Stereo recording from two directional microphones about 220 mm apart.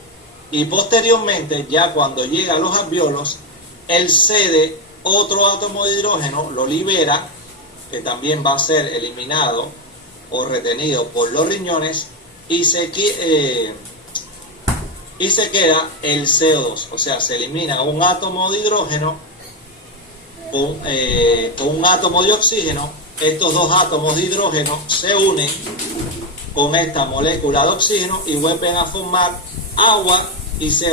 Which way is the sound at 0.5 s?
20° left (ahead or behind).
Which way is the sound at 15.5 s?
20° left (ahead or behind).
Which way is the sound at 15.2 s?
20° left (ahead or behind).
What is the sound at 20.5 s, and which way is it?
Speech, 20° left (ahead or behind).